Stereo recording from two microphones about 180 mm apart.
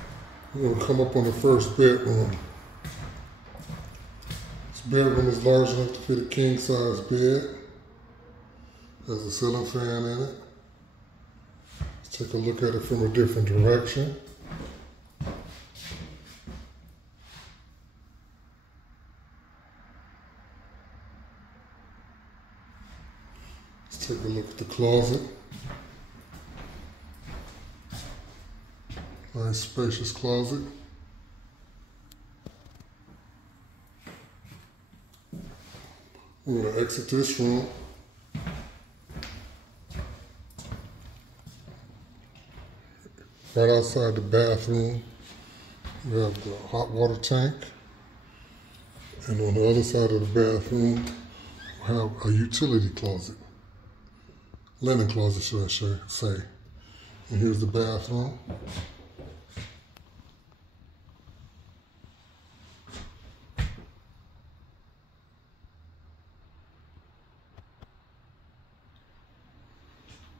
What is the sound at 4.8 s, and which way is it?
A man's voice, 40° right (ahead or behind).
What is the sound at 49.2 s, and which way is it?
Speech, 55° right (ahead or behind).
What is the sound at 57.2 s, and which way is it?
Speech, 50° right (ahead or behind).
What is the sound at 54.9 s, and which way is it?
Speech, 40° right (ahead or behind).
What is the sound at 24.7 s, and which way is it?
Speech, 45° right (ahead or behind).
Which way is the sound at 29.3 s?
20° right (ahead or behind).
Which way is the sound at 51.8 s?
35° right (ahead or behind).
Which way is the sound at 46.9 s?
40° right (ahead or behind).